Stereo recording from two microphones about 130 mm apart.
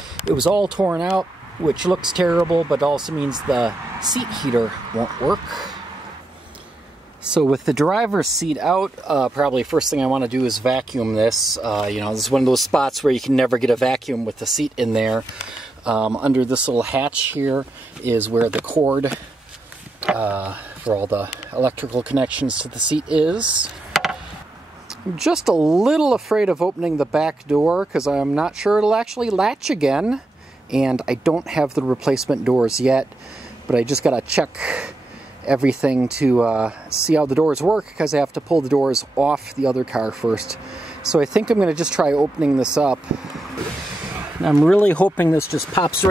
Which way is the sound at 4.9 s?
30° right (ahead or behind).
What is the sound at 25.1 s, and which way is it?
Speech, 5° right (ahead or behind).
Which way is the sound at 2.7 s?
5° right (ahead or behind).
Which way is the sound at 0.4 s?
5° right (ahead or behind).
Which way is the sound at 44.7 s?
10° left (ahead or behind).